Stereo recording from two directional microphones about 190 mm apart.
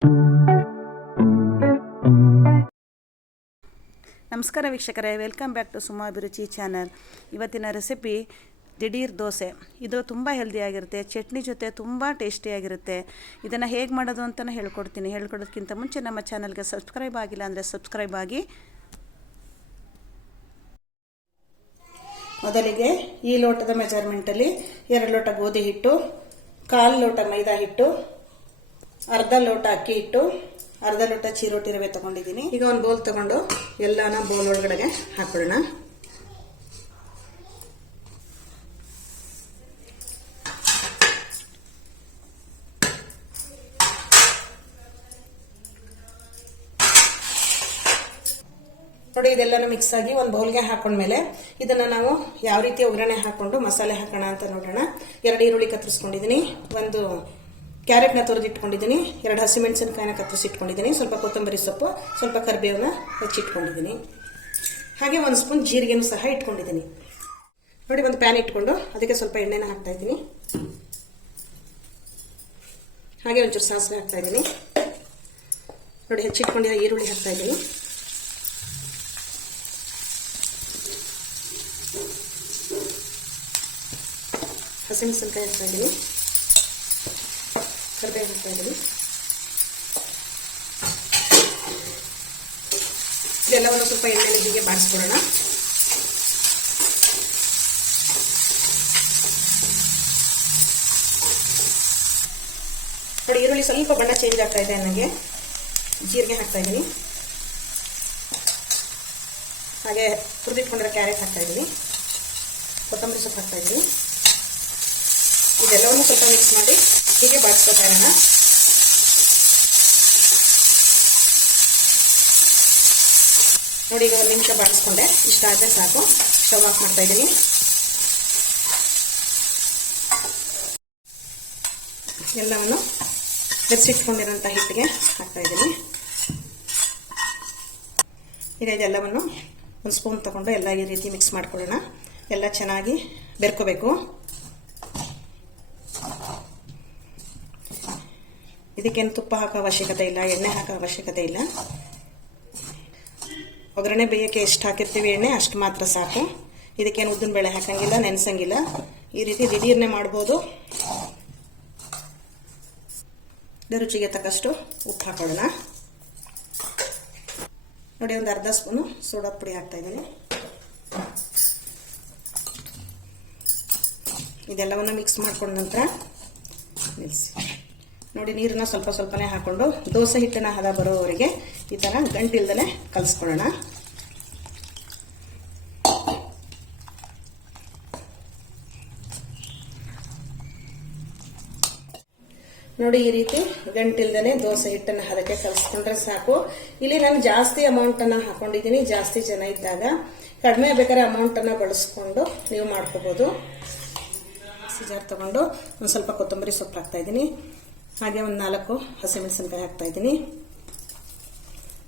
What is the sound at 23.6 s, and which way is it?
Speech, 40° left (ahead or behind).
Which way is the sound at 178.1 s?
50° left (ahead or behind).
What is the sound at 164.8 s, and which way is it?
A woman's voice, 55° left (ahead or behind).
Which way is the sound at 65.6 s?
40° left (ahead or behind).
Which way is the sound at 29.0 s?
45° left (ahead or behind).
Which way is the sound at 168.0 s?
45° left (ahead or behind).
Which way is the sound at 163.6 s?
45° left (ahead or behind).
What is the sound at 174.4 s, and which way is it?
A woman's voice, 45° left (ahead or behind).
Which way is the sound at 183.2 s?
50° left (ahead or behind).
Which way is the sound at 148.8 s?
45° left (ahead or behind).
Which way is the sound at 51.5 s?
40° left (ahead or behind).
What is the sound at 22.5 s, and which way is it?
Speech, 40° left (ahead or behind).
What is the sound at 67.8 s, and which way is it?
A woman's voice, 50° left (ahead or behind).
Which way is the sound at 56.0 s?
45° left (ahead or behind).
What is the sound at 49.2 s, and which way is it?
A woman's voice, 40° left (ahead or behind).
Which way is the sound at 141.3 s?
45° left (ahead or behind).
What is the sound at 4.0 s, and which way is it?
A woman's voice, 10° left (ahead or behind).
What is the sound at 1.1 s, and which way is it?
Music, centre (ahead or behind).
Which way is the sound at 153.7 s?
40° left (ahead or behind).